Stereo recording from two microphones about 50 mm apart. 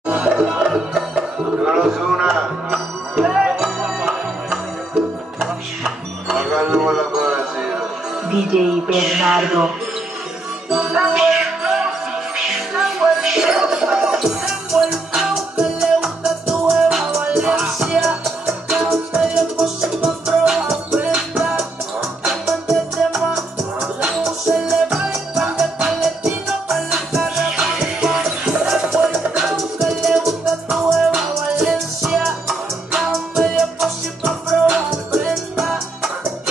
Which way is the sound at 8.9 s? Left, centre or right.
Centre.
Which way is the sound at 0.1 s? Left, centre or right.
Right.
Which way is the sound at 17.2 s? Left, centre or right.
Right.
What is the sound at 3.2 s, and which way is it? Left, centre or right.
Music, centre.